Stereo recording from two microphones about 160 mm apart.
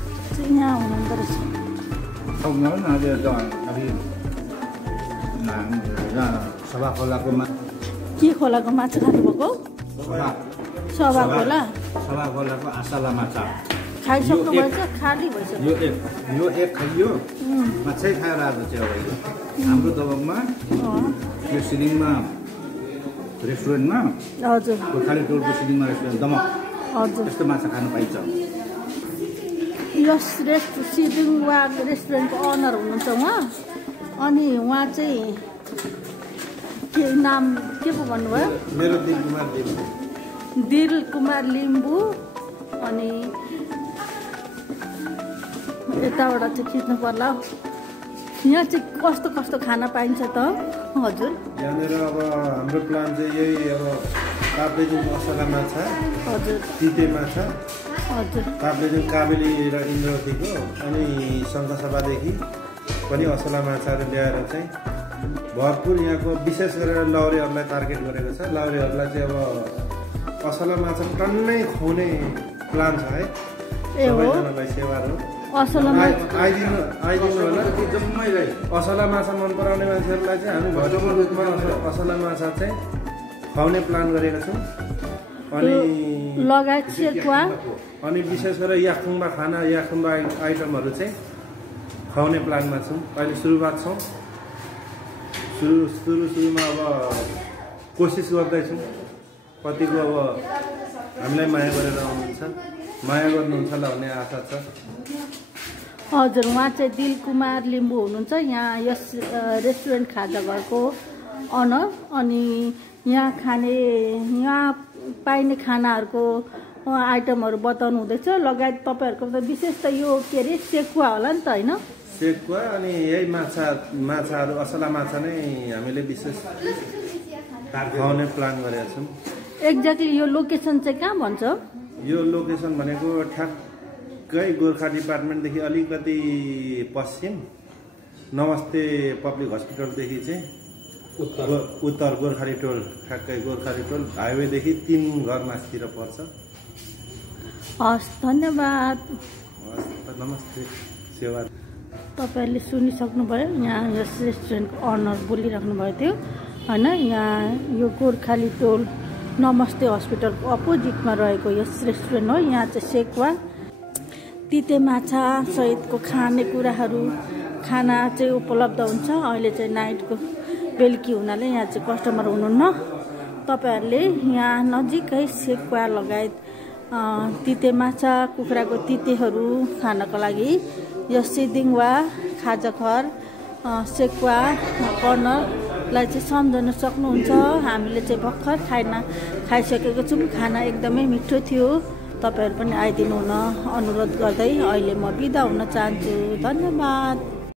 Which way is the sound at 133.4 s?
15° right (ahead or behind).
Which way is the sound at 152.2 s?
10° left (ahead or behind).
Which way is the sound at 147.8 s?
10° left (ahead or behind).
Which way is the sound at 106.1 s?
15° left (ahead or behind).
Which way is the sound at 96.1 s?
20° right (ahead or behind).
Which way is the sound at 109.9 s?
15° left (ahead or behind).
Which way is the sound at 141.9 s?
20° right (ahead or behind).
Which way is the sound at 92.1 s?
15° right (ahead or behind).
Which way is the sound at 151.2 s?
20° right (ahead or behind).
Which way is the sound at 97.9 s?
15° right (ahead or behind).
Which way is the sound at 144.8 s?
15° right (ahead or behind).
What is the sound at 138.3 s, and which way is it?
Speech, 20° right (ahead or behind).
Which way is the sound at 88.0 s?
20° right (ahead or behind).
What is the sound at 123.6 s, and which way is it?
A man's voice, 15° right (ahead or behind).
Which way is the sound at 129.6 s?
10° left (ahead or behind).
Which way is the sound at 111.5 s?
15° left (ahead or behind).